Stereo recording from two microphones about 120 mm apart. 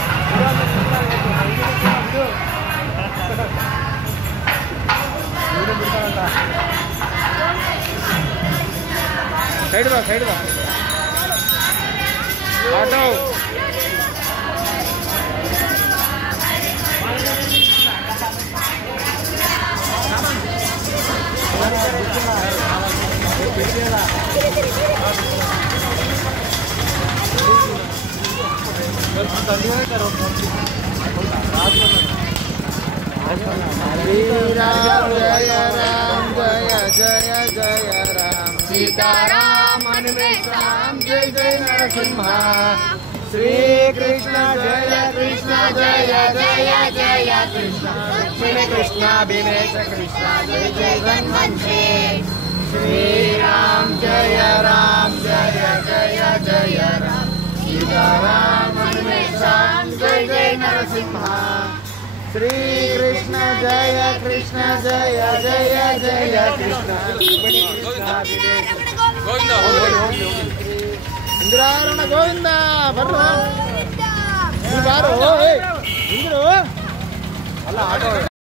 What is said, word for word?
side బా side బా auto Shri Ram जय राम जय जय जय राम सीताराम अन्वेषाम जय जय नरसिंह श्री कृष्ण जय कृष्ण जय जय जय कृष्ण श्री कृष्ण विवेश कृष्ण जय जय धन्वंतरि श्री राम जय राम जय जय जय राम सीताराम अन्वेषाम जय जय नरसिंह श्री कृष्ण जय कृष्ण जय जय जय कृष्ण इंद्रारण गोविंद बर्रो इंद्रो इंद्रो अल्ला आटो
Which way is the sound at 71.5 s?
40° right (ahead or behind).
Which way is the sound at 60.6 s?
20° right (ahead or behind).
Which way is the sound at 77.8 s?
35° right (ahead or behind).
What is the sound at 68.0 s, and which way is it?
Speech, 45° right (ahead or behind).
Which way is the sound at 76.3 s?
45° right (ahead or behind).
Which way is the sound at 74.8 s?
35° right (ahead or behind).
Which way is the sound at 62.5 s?
30° right (ahead or behind).